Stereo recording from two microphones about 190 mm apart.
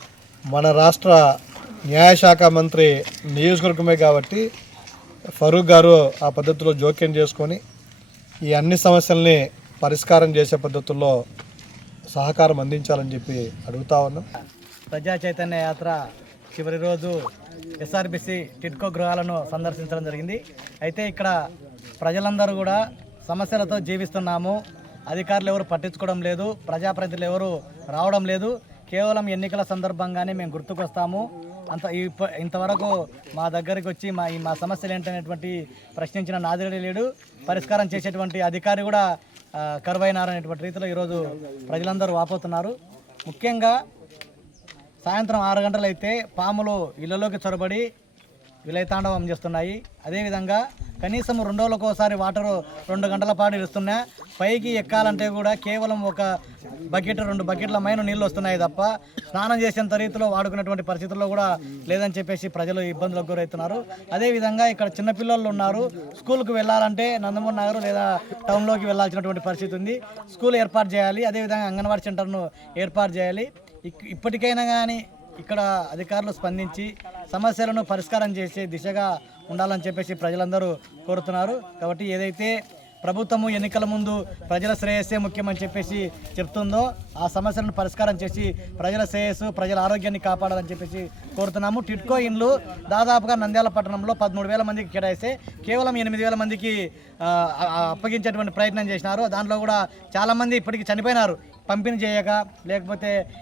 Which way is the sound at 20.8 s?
5° left (ahead or behind).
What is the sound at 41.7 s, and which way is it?
A man's voice, 10° left (ahead or behind).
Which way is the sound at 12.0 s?
30° left (ahead or behind).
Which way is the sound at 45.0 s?
5° left (ahead or behind).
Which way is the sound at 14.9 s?
5° left (ahead or behind).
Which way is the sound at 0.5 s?
30° left (ahead or behind).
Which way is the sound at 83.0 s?
5° left (ahead or behind).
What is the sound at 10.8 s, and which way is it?
Speech, 5° left (ahead or behind).